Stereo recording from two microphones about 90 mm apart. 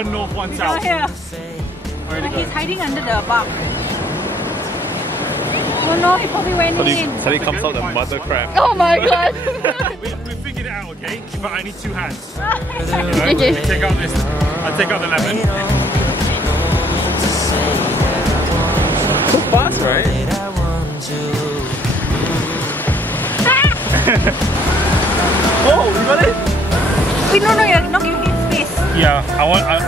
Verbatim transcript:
North one south. Here. Where he's hiding under the bark. Oh no, he probably went so in. So he comes out the mother crab. Oh my god. we, we figured it out, okay? But I need two hands. You know, okay. Take out this. I'll take out the lemon. So fast, right? Oh, you got it? Wait, no, no, you're not giving it space. Yeah, I want. I,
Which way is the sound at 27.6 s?
10° left (ahead or behind).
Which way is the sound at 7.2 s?
20° right (ahead or behind).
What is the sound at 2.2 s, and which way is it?
Speech, 20° left (ahead or behind).